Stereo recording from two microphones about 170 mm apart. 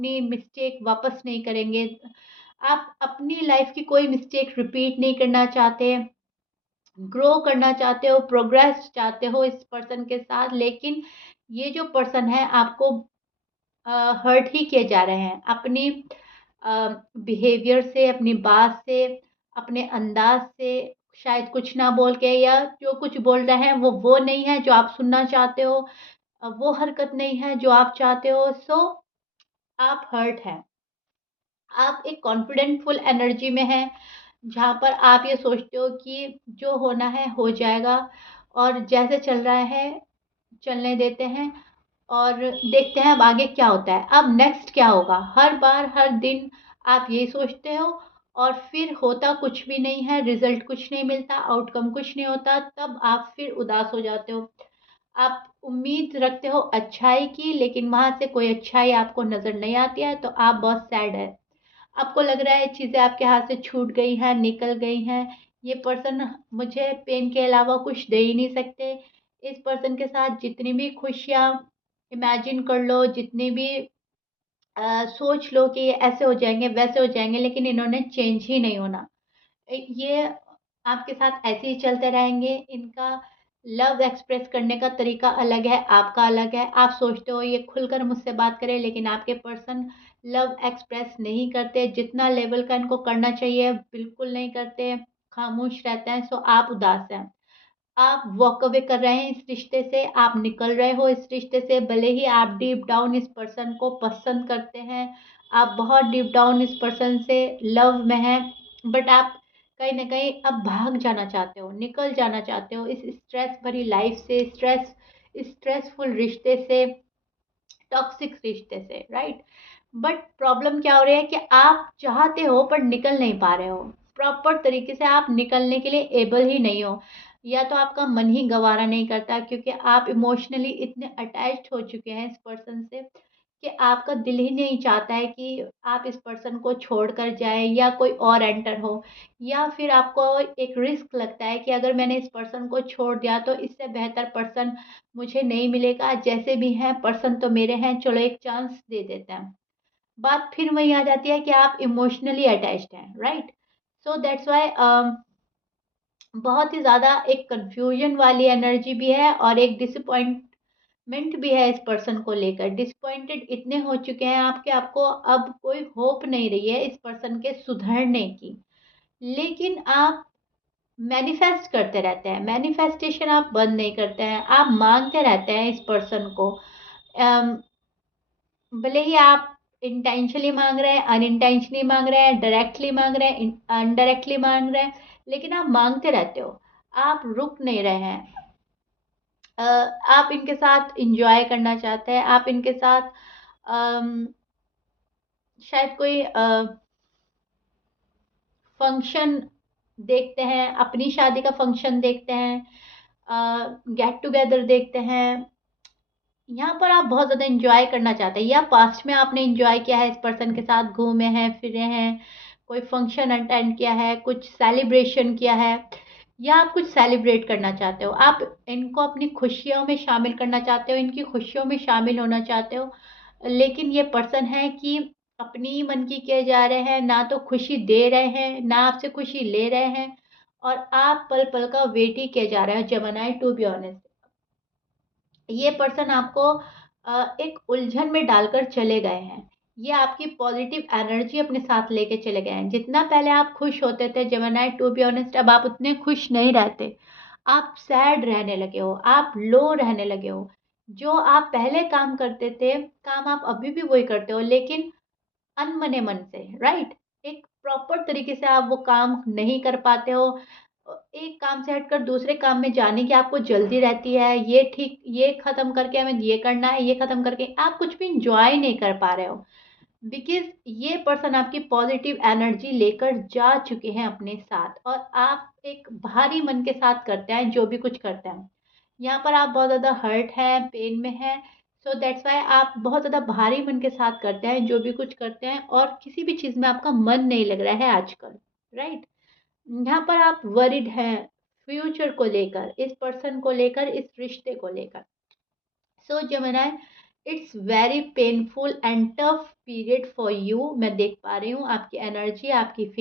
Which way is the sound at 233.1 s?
45° right (ahead or behind).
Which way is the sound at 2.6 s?
45° right (ahead or behind).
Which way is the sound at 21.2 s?
45° right (ahead or behind).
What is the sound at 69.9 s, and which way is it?
A woman's voice, 45° right (ahead or behind).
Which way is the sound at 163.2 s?
45° right (ahead or behind).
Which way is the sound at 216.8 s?
45° right (ahead or behind).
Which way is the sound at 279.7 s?
45° right (ahead or behind).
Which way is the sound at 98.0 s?
50° right (ahead or behind).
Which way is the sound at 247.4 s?
35° right (ahead or behind).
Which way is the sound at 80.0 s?
45° right (ahead or behind).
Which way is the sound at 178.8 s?
45° right (ahead or behind).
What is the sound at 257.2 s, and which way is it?
A woman's voice, 45° right (ahead or behind).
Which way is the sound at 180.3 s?
45° right (ahead or behind).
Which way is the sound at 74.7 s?
45° right (ahead or behind).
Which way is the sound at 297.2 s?
45° right (ahead or behind).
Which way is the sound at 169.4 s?
45° right (ahead or behind).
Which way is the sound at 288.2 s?
50° right (ahead or behind).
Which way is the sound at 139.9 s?
45° right (ahead or behind).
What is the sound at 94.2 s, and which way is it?
A woman's voice, 50° right (ahead or behind).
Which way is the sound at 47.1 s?
45° right (ahead or behind).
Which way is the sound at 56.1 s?
45° right (ahead or behind).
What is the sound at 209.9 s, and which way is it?
A woman's voice, 45° right (ahead or behind).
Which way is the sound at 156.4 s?
45° right (ahead or behind).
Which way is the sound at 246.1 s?
20° right (ahead or behind).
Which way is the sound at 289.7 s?
40° right (ahead or behind).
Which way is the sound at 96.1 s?
50° right (ahead or behind).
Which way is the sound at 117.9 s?
45° right (ahead or behind).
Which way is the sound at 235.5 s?
45° right (ahead or behind).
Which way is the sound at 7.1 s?
50° right (ahead or behind).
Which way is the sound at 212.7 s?
45° right (ahead or behind).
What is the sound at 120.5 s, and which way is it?
A woman's voice, 45° right (ahead or behind).